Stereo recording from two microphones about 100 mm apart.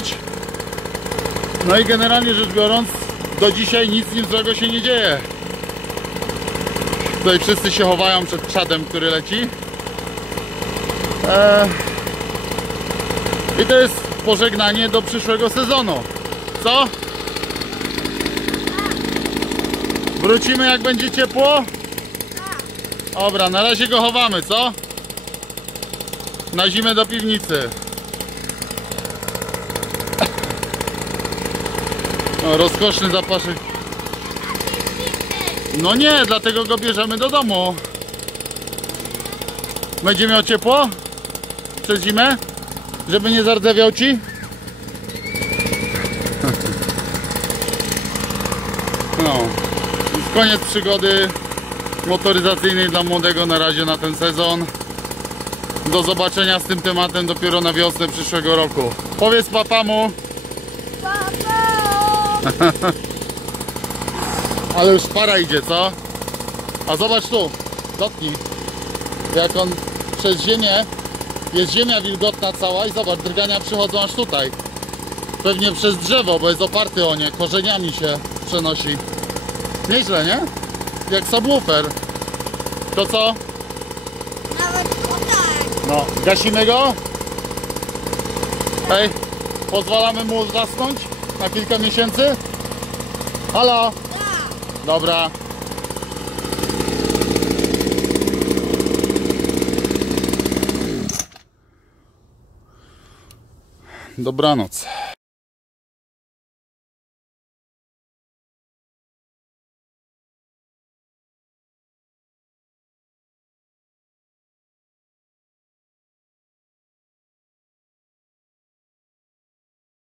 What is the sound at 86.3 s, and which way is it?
Speech, 20° right (ahead or behind).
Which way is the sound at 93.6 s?
30° right (ahead or behind).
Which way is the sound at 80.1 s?
40° right (ahead or behind).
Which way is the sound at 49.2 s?
15° right (ahead or behind).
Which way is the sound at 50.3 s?
10° right (ahead or behind).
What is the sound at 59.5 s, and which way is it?
Speech, 10° right (ahead or behind).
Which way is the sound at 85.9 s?
10° right (ahead or behind).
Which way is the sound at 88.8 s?
10° right (ahead or behind).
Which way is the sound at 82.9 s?
10° right (ahead or behind).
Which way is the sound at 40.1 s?
20° right (ahead or behind).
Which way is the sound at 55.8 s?
5° right (ahead or behind).